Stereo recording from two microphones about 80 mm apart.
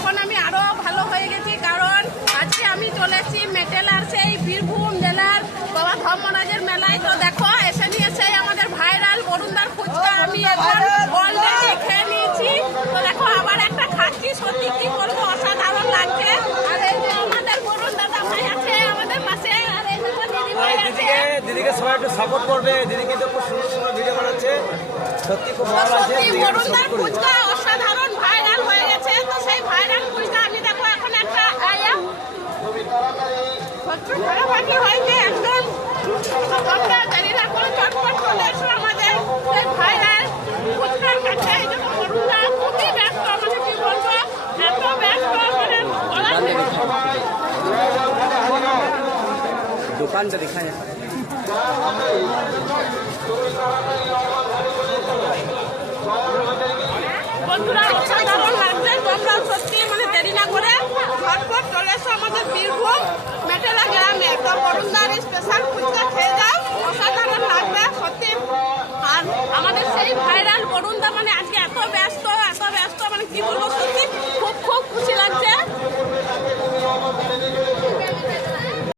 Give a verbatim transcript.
এখন আমি আরো ভালো হয়ে গেছি, কারণ আজকে আমি চলে এসেছি মেটেলার সেই বীরভূম জেলার বাবা ধর্মরাজের মেলায়। তো দেখো এসে নিয়েছে আমাদের ভাইরাল বরুণদার ফুচকা, আমি এখন অলরেডি খেয়ে নিয়েছি। তো দেখো আবার একটা খাচ্ছি, সত্যি কি বলবো অসাধারণ লাগছে। আর এই যে আমাদের বরুণ দাদা ভাই আছে আমাদের পাশে, আর এই যে দিদি ভাই আছে। দিদিকে সবাই একটু সাপোর্ট করবে, দিদিকে তো খুব সুন্দর সুন্দর ভিডিও বানাচ্ছে, সত্যি খুব ভালো লাগছে। বরুণদার ফুচকা অসাধারণ ভাইরাল হয়ে গেছে। তো সেই ভাইরাল ফুচকা আমি দেখো এখন একটা আয়া প্রচুর ফাটাফাটি হয়েছে, একদম আমরা জানিনা করে চটপট চলে এসো আমাদের সেই ভাইরাল ফুচকার কাছে। এই জন্য বরুণদা খুবই ব্যস্ত, আমাকে কি বলবো এত ব্যস্ত মানে দোকানটা দেখা যায়। বন্ধুরা অসাধারণ লাগছে, তোমরা সত্যি মানে দেরি না করে ঝটপট চলে এসো আমাদের বীরভূম মেটেলা গ্রামে। তো বরুণদার স্পেশাল ফুচকা খেয়ে যাও, অসাধারণ লাগবে সত্যি। আর আমাদের সেই ভাইরাল বরুণদা মানে আজকে এত ব্যস্ত এত ব্যস্ত মানে কি বলবো, সত্যি খুব খুব খুশি লাগছে।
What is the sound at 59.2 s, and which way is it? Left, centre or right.
Chatter, left.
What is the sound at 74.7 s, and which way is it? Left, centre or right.
Chatter, left.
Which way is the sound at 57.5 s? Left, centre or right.
Left.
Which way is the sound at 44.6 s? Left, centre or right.
Left.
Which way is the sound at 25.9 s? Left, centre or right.
Left.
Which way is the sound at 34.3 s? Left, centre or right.
Left.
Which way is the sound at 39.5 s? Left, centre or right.
Left.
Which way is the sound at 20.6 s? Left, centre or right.
Left.